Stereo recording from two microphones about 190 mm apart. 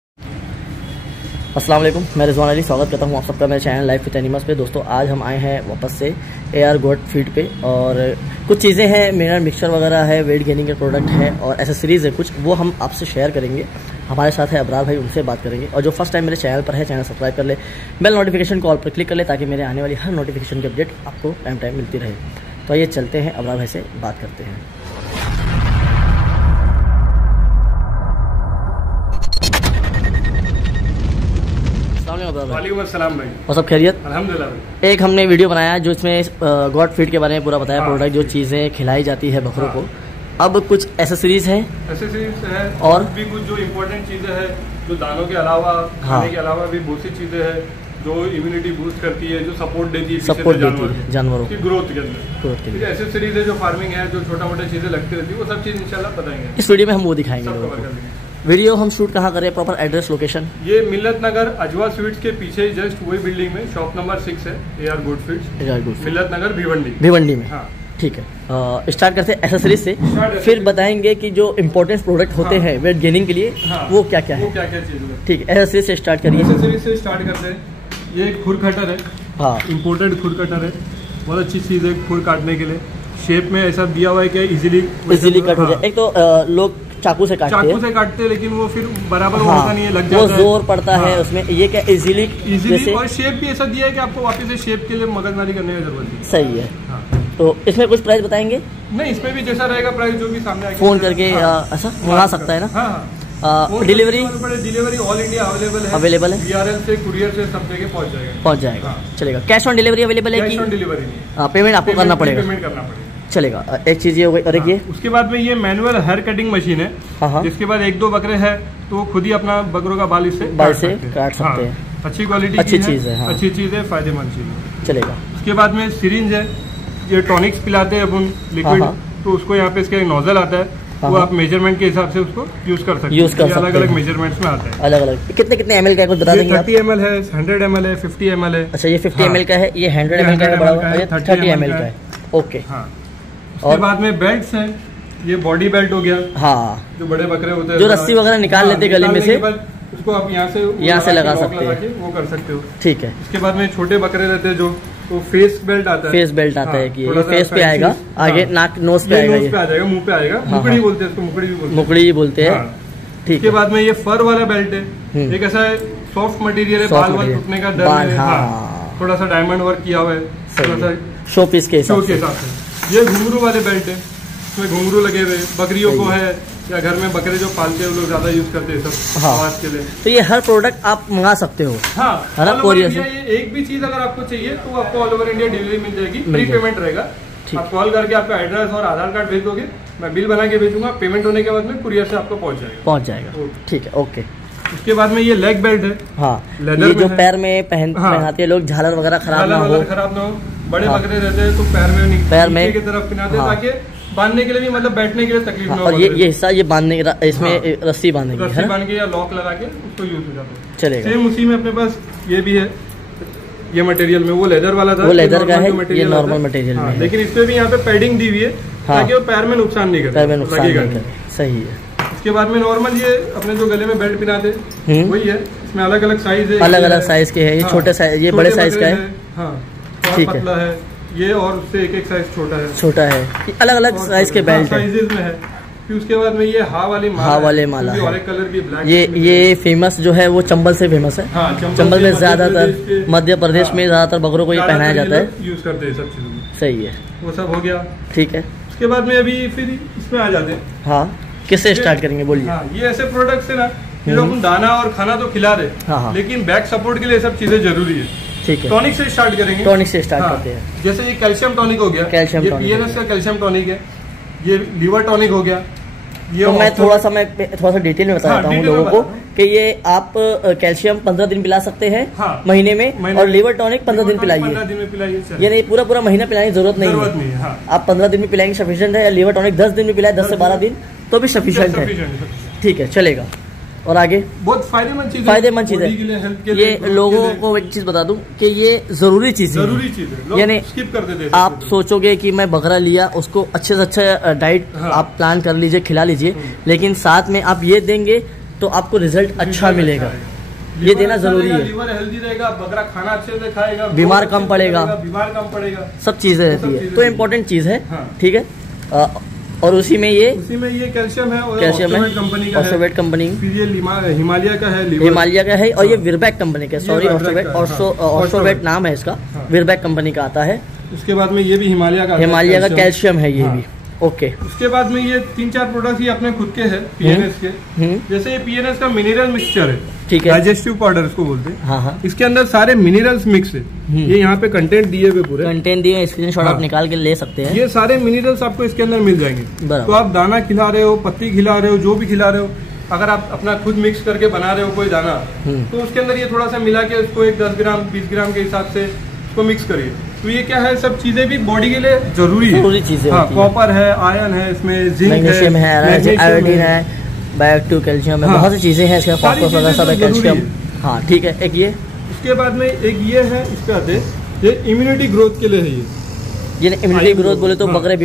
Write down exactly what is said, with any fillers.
अस्सलाम वालेकुम, मैं रिजवान अली स्वागत करता हूँ आप सबका मेरे चैनल लाइफ विद एनिमल्स पे। दोस्तों आज हम आए हैं वापस से ए आर गोट फीड पे और कुछ चीज़ें हैं, मेरा मिक्सचर वगैरह है, वेट गेनिंग का प्रोडक्ट है और एसेसरीज़ है कुछ, वो हम आपसे शेयर करेंगे। हमारे साथ है अबरार भाई, उनसे बात करेंगे। और जो फर्स्ट टाइम मेरे चैनल पर है, चैनल सब्सक्राइब कर ले, बेल नोटिफिकेशन कॉल पर क्लिक कर ले ताकि मेरे आने वाली हर नोटिफिकेशन की अपडेट आपको टाइम टाइम मिलती रहे। तो आइए चलते हैं, अबरार भाई से बात करते हैं। वालेकुम अस्सलाम भाई, और सब खैरियत? अल्हम्दुलिल्लाह भाई। एक हमने वीडियो बनाया जो इसमें गॉड फीड के बारे में पूरा बताया, प्रोडक्ट जो चीज़ें खिलाई जाती है बकरों को। अब कुछ एसेसरीज हैं, एसेसरीज है और भी कुछ जो इम्पोर्टेंट चीज़ें हैं, जो दानों के अलावा खाने के अलावा भी बहुत सी चीज़ें हैं जो इम्यूनिटी बूस्ट करती है, जो सपोर्ट देती है सपोर्ट देती है जानवरों की ग्रोथ के अंदर। ग्रोथ के लिए एसेसरीज है, जो फार्मिंग है, जो छोटा मोटा चीज़ें लगती रहती है, वो सब चीज़ इंशाल्लाह बताएंगे इस वीडियो में। हम वो दिखाएंगे। वीडियो हम शूट कहाँ करें, प्रॉपर एड्रेस लोकेशन? ये मिल्लत नगर अजवा स्वीट्स के पीछे जस्ट वही बिल्डिंग में शॉप नंबर सिक्स है, ए आर गुड फीड्स, मिल्लत नगर भिवंडी भिवंडी में। हाँ ठीक है, स्टार्ट करते हैं एसेसरीज से, फिर बताएंगे कि जो इम्पोर्टेंट प्रोडक्ट होते हाँ, हैं वेट गेनिंग के लिए हाँ, वो क्या क्या है, क्या क्या चीज़। ठीक है, एसेसरीज से स्टार्ट करिए। एसेसरीज से स्टार्ट करते हैं। ये एक खुर कटर है, हाँ इम्पोर्टेंट खुर कटर है, बहुत अच्छी चीज़ है खुर काटने के लिए। शेप में ऐसा दिया हुआ है कि इजीली इजीली कट हो जाए। एक तो लोग चाकू से काटते चाकू से काटते हैं लेकिन वो फिर बराबर हाँ, होता नहीं है, लग जाता है, वो जोर पड़ता हाँ, है उसमें। ये क्या इजीली इजीली और शेप भी ऐसा दिया है कि आपको वापस से शेप के लिए मगजमारी करने की जरूरत है। सही है हाँ। तो इसमें कुछ प्राइस बताएंगे? नहीं, इसमें भी जैसा रहेगा प्राइस जो भी सामने आएगा फोन करके ऐसा मंगा सकता है ना। हाँ, delivery delivery all India available है अवेलेबल है वीआरएल से, कुरियर से, सब जगह पहुंच जाएगा पहुंच जाएगा चलेगा। कैश ऑन डिलीवरी अवेलेबल है? कैश ऑन डिलीवरी नहीं, पेमेंट आपको करना पड़ेगा पेमेंट करना पड़ेगा चलेगा। एक चीज ये हो गई। और हाँ, ये उसके बाद में ये मैनुअल हेयर कटिंग मशीन है, हाँ, जिसके बाद एक दो बकरे हैं तो खुद ही अपना बकरों का बाल इससे बाल से काट सकते हैं। हाँ, अच्छी क्वालिटी अच्छी चीज है, अच्छी चीज है, फायदेमंद चीज है चलेगा। उसके बाद में सिरिंज है, ये टॉनिक्स पिलाते हैं अपन लिक्विड, तो उसको यहाँ पे इसका नोजल आता है, वो आप मेजरमेंट के हिसाब से उसको यूज कर सकते हैं। अलग अलग मेजरमेंट्स में आता है, अलग अलग। कितने कितने एमएल का है कुछ बता देंगे? थर्टी एमएल है, हंड्रेड एमएल है, फिफ्टी एमएल है। अच्छा, ये फिफ्टी एमएल का है, ये हंड्रेड एमएल का है, थर्टी एमएल का है। ओके हाँ। उसके बाद में बेल्ट्स हैं, ये बॉडी बेल्ट हो गया, हाँ जो बड़े बकरे होते हैं जो रस्सी वगैरह निकाल लेते गले में से, उसको आप यहाँ से यहाँ से लगा सकते हैं, वो कर सकते हो। ठीक है। उसके बाद में छोटे बकरे रहते हैं जो, तो फेस बेल्ट आता है, फेस बेल्ट आता है कि ये फेस पे आएगा, आगे नाक नोज पे आएगा, नोज पे आ जाएगा, मुंह पे आएगा, मुकड़ी बोलते हैं इसको, मुकड़ी भी बोलते हैं, मुकड़ी बोलते हैं। ठीक है। उसके बाद में ये फर वाला बेल्ट है, एक ऐसा सॉफ्ट मटेरियल है, बाल वाल टूटने का डर है, थोड़ा सा डायमंड वर्क किया हुआ है, थोड़ा सा शो पीस के हिसाब से। ये घुंघरू वाले बेल्ट है, इसमें घुंघरू लगे हुए, बकरियों को है या घर में बकरे जो पालते हैं वो लोग ज्यादा यूज करते हैं सब हाँ। आवाज के लिए। तो ये हर प्रोडक्ट आप मंगा सकते हो हाँ, है ना? कोरियर से। ये एक भी चीज अगर आपको चाहिए तो आपको ऑल ओवर इंडिया डिलीवरी मिल जाएगी, फ्री पेमेंट रहेगा। आप कॉल करके आपका एड्रेस और आधार कार्ड भेज दोगे, मैं बिल बना के भेजूंगा, पेमेंट होने के बाद में कुरियर से आपको पहुंच जाएगा पहुंच जाएगा ठीक है, ओके। उसके बाद में ये लेग बेल्ट है, हाँ ये जो पैर में पहन हाँ, पहनाते हैं लोग, झालर वगैरह खराब ना हो, खराब ना हो, बड़े हाँ, बकरे रहते हैं तो पैर में पैर में की तरफ पहनाते हैं, ताकि बांधने के लिए भी, मतलब बैठने के लिए तकलीफ ना हो। और ये ये हिस्सा ये बांधने का, इसमें रस्सी बांधेंगे, रस्सी बांध के या लॉक लगा के उसको यूज हो जाता है, चलेगा। सेम उसी में अपने पास ये भी है, ये मटेरियल में, वो लेदर वाला था, वो लेदर का है, ये नॉर्मल मटेरियल में है, लेकिन इसपे भी यहाँ पे पैडिंग दी हुई है ताकि वो पैर में नुकसान नहीं करे, पैर में नुकसान नहीं करे, सही है। उसके बाद में नॉर्मल ये अपने जो गले में बेल्ट पहनाते वही है, इसमें अलग अलग साइज है, अलग अलग साइज के है, ये छोटे साइज, ये बड़े साइज का है, हाँ ठीक है, ये और उससे एक एक साइज छोटा है, छोटा है, अलग अलग साइज के बेल्ट साइजेस में है। फिर उसके बाद में ये हा वाली माला, हा वाले माला है, और कलर की ब्लैक, ये ये फेमस जो है वो चंबल से फेमस है, हाँ, चंबल, चंबल में ज्यादातर मध्य प्रदेश हाँ, में ज्यादातर बकरों को ये पहनाया जाता है, यूज करते हैं सब चीजों में, सही है, वो सब हो गया ठीक है। उसके बाद में अभी फिर इसमें आ जाते हैं, हाँ किससे स्टार्ट करेंगे बोलिए। हाँ, ये ऐसे प्रोडक्ट्स है ना, ये लोग दाना और खाना तो खिला दे, हाँ, लेकिन बैक सपोर्ट के लिए सब चीजें जरूरी है, ठीक है। टॉनिक से स्टार्ट करेंगे, टॉनिक से स्टार्ट हाँ, करते हैं। जैसे ये कैल्शियम टॉनिक हो गया, कैल्शियम ये पीएनएस का कैल्शियम टॉनिक है, ये लीवर टॉनिक हो गया। ये तो मैं थोड़ा सा मैं थोड़ा सा डिटेल में बता देता हूँ लोगों को कि ये आप कैल्शियम पंद्रह दिन पिला सकते हैं हाँ, महीने में, और लीवर टॉनिक पंद्रह दिन पिलाइए, ये नहीं पूरा पूरा महीना पिलाने की जरूरत नहीं है, नहीं, हाँ। आप पंद्रह दिन में पिलाएंगे सफिशिएंट है, या लीवर टॉनिक दस दिन में पिलाए, दस से बारह दिन तो भी सफिशिएंट है, ठीक है चलेगा। और आगे बहुत फायदेमंद चीज, फायदेमंद चीज है ये। लोगों को एक चीज बता दूं कि ये जरूरी चीज है, जरूरी चीज है, यानी स्किप कर देते हैं। आप सोचोगे कि मैं बकरा लिया, उसको अच्छे से अच्छा डाइट हाँ, आप प्लान कर लीजिए, खिला लीजिए, लेकिन साथ में आप ये देंगे तो आपको रिजल्ट अच्छा मिलेगा, ये देना जरूरी है। लीवर हेल्दी रहेगा, बकरा खाना अच्छे से खाएगा, बीमार कम पड़ेगा, बीमार कम पड़ेगा, सब चीजें रहती है, तो इम्पोर्टेंट चीज है, ठीक है। और उसी में ये उसी में ये कैल्शियम है, कैल्शियम है कंपनी का, ऑर्थोवेट कंपनी, फिर ये हिमालय का है, हिमालय का है, और ये विरबैक कंपनी का, सॉरी ऑर्थोवेट, ऑर्थोवेट नाम है इसका, विरबैक कंपनी का आता है। उसके बाद में ये भी हिमालय का, हिमालय का कैल्शियम है ये भी, ओके। उसके बाद में ये तीन चार प्रोडक्ट ये अपने खुद के हैं पीएनएस के, जैसे ये पीएनएस का मिनरल मिक्सचर है, ठीक है, डाइजेस्टिव पाउडर इसको बोलते हैं, हाँ हाँ। इसके अंदर सारे मिनरल्स मिक्स है, ये यहाँ पे कंटेंट दिए हुए, पूरे कंटेंट दिए, स्क्रीनशॉट हाँ, आप निकाल के ले सकते हैं। ये सारे मिनरल्स आपको इसके अंदर मिल जाएंगे, तो आप दाना खिला रहे हो, पत्ती खिला रहे हो, जो भी खिला रहे हो, अगर आप अपना खुद मिक्स करके बना रहे हो कोई दाना, तो उसके अंदर ये थोड़ा सा मिला के उसको एक दस ग्राम बीस ग्राम के हिसाब से उसको मिक्स करिए, तो ये क्या है, सब चीजें भी बॉडी के लिए जरूरी है, जरूरी चीजें, हाँ, कॉपर है, आयरन है, इसमें जिंक है, आयोडीन है, बायोएक्टिव कैल्शियम है, बहुत सी चीजें हैं, इसका फॉस्फोरस वगैरह सब है, कैल्शियम, हाँ ठीक है। एक ये, उसके बाद में एक ये है, इसका ये इम्यूनिटी ग्रोथ के लिए है, ये इम्यूनिटी ग्रोथ बोले तो बकरे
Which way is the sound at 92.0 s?
10° left (ahead or behind).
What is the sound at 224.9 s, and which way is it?
Speech, 10° left (ahead or behind).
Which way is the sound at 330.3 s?
15° right (ahead or behind).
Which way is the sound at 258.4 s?
10° right (ahead or behind).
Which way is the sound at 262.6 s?
25° right (ahead or behind).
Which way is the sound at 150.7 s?
10° left (ahead or behind).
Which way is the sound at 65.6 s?
5° left (ahead or behind).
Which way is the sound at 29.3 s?
Centre (ahead or behind).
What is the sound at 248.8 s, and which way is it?
Speech, centre (ahead or behind).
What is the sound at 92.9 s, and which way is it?
A man's voice, 15° right (ahead or behind).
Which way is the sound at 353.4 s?
10° right (ahead or behind).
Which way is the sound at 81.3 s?
15° right (ahead or behind).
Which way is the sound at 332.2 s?
10° right (ahead or behind).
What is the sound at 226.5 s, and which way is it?
Speech, 10° left (ahead or behind).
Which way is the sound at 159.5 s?
15° right (ahead or behind).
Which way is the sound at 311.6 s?
5° left (ahead or behind).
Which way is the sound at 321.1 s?
20° right (ahead or behind).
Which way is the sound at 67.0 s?
15° left (ahead or behind).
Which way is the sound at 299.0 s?
5° left (ahead or behind).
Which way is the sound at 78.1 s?
15° right (ahead or behind).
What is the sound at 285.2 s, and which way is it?
Speech, 10° left (ahead or behind).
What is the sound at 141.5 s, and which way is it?
Speech, 5° left (ahead or behind).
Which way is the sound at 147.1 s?
20° right (ahead or behind).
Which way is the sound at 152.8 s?
15° left (ahead or behind).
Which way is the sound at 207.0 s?
5° left (ahead or behind).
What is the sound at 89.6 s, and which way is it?
A man's voice, 15° right (ahead or behind).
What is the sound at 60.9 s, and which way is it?
Speech, centre (ahead or behind).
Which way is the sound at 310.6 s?
15° right (ahead or behind).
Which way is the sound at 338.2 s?
10° right (ahead or behind).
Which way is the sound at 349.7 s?
Centre (ahead or behind).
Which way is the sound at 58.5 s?
20° left (ahead or behind).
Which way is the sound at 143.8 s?
10° right (ahead or behind).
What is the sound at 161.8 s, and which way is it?
Speech, 5° left (ahead or behind).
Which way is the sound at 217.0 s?
10° right (ahead or behind).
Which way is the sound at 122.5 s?
10° left (ahead or behind).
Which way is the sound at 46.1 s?
10° left (ahead or behind).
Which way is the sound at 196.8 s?
10° left (ahead or behind).